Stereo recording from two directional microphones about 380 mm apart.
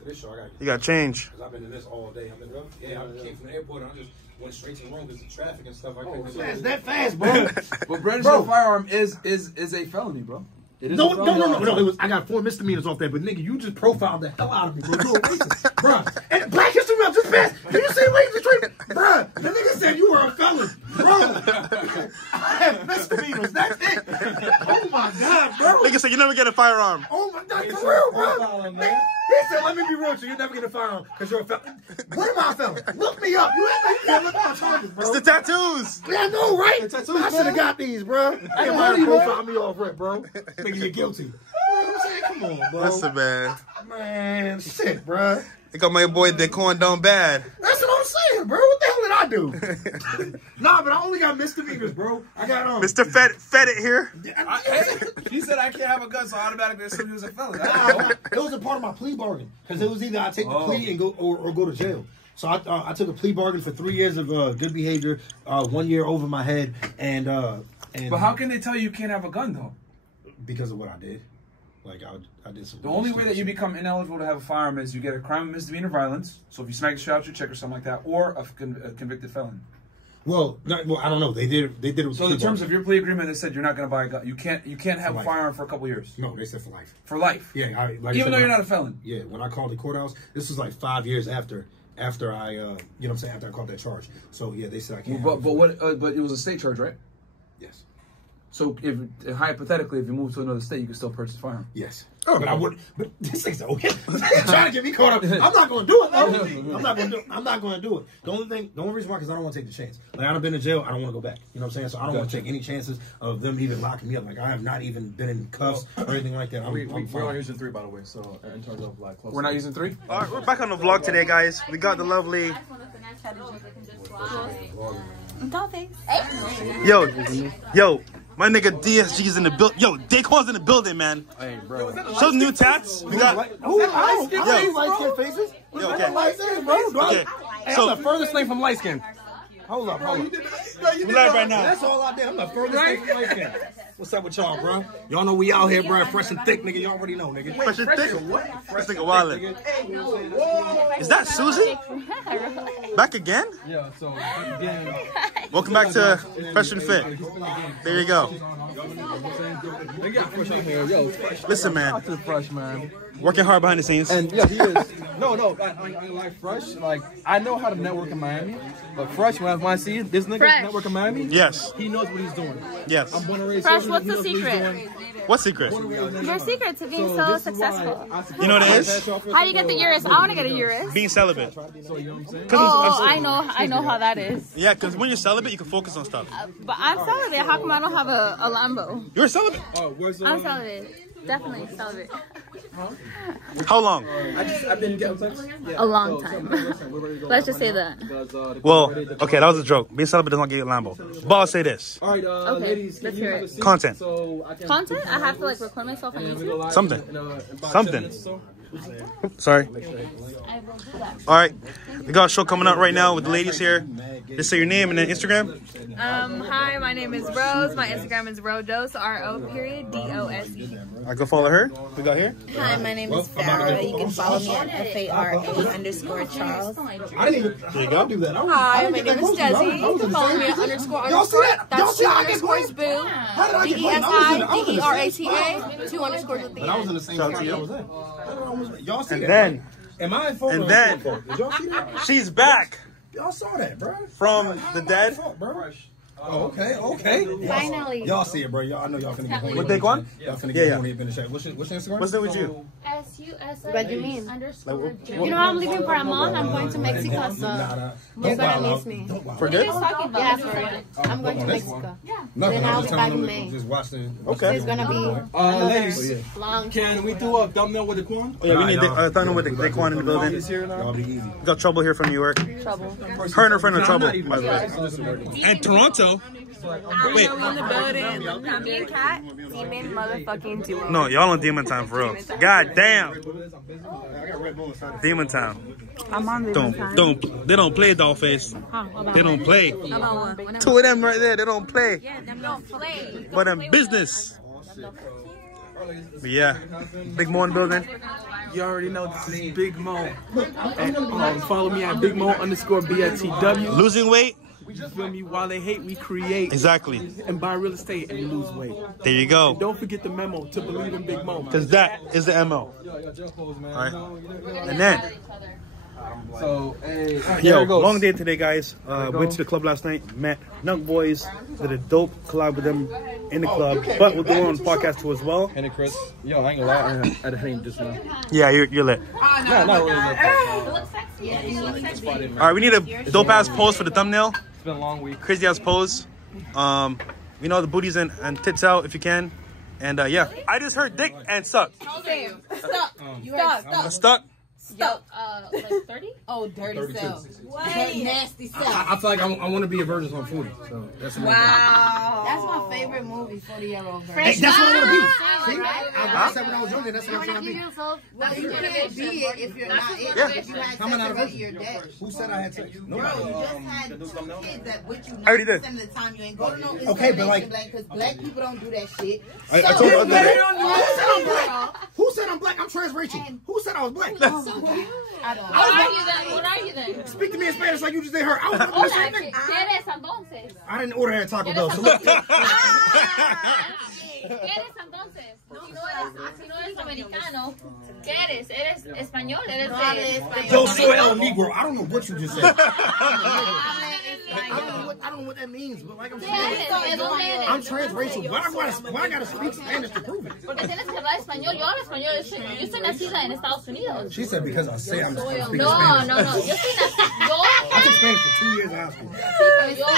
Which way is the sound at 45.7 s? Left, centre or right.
Centre.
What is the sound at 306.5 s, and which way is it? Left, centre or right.
A man's voice, centre.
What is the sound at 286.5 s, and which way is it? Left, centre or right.
Speech, centre.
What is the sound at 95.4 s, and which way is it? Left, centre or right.
A man's voice, right.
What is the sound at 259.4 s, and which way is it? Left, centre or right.
A man's voice, centre.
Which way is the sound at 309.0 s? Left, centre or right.
Centre.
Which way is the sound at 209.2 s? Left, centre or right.
Centre.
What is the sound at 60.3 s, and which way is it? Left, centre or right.
A man's voice, left.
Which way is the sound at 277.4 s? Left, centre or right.
Centre.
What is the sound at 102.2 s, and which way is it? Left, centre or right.
Speech, centre.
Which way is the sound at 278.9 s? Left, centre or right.
Centre.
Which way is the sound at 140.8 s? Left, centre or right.
Right.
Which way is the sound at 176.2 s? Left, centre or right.
Centre.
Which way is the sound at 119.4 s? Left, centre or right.
Centre.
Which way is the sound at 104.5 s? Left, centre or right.
Left.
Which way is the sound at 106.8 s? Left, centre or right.
Left.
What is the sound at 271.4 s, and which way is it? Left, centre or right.
A man's voice, centre.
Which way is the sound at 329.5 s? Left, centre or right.
Right.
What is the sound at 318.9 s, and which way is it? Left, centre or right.
Speech, centre.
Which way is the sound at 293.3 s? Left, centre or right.
Centre.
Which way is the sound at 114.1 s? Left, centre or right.
Left.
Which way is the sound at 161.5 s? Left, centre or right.
Centre.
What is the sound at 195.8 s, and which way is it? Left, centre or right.
A woman's voice, centre.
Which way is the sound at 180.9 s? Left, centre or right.
Centre.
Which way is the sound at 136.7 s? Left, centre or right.
Centre.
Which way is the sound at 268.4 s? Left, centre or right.
Centre.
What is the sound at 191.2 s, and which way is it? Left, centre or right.
A woman's voice, centre.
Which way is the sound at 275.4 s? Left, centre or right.
Centre.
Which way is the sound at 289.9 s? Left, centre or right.
Right.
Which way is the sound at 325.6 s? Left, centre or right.
Centre.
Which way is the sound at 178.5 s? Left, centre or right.
Centre.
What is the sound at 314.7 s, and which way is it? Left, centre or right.
Speech, centre.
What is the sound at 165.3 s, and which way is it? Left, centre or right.
Speech, right.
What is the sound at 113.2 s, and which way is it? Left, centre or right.
A man's voice, left.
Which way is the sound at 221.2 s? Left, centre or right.
Centre.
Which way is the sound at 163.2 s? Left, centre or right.
Centre.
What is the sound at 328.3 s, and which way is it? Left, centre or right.
Speech, centre.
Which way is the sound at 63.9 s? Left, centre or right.
Left.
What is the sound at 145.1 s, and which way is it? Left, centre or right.
Speech, right.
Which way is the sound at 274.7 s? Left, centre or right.
Right.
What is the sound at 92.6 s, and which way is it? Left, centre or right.
A man's voice, left.